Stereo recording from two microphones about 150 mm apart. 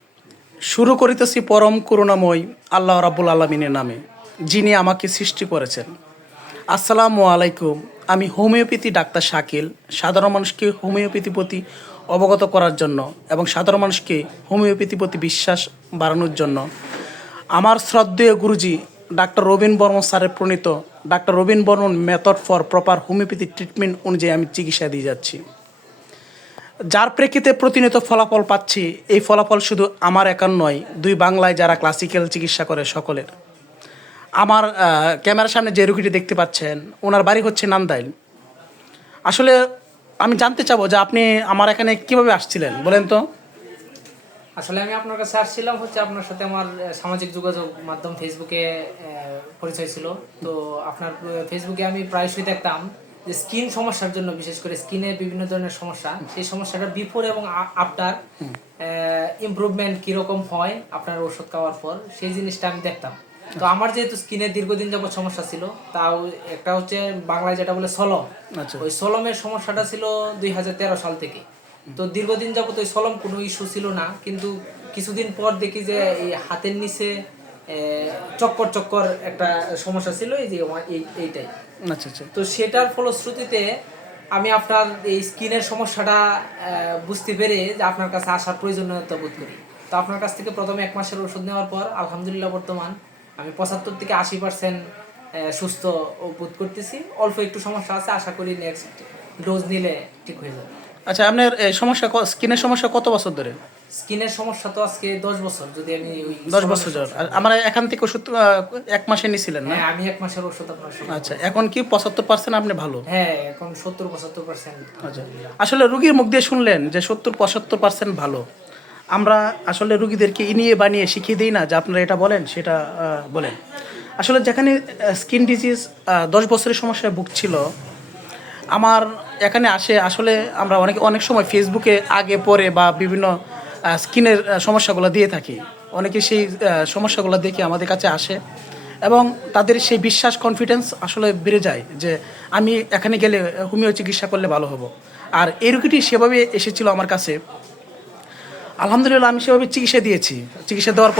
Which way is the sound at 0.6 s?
Centre (ahead or behind).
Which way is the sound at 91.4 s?
20° right (ahead or behind).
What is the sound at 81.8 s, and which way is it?
Speech, 5° right (ahead or behind).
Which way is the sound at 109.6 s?
20° right (ahead or behind).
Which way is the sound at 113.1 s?
20° right (ahead or behind).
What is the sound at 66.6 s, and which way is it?
A man's voice, 20° right (ahead or behind).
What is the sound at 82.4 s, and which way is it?
A man's voice, 20° right (ahead or behind).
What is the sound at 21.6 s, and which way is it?
Speech, 5° left (ahead or behind).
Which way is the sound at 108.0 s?
5° right (ahead or behind).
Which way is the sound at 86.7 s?
20° right (ahead or behind).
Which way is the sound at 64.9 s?
20° right (ahead or behind).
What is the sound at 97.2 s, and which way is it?
Speech, 20° right (ahead or behind).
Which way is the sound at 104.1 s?
20° right (ahead or behind).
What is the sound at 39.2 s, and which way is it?
Speech, centre (ahead or behind).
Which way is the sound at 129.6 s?
5° right (ahead or behind).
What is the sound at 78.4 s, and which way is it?
A man's voice, 20° right (ahead or behind).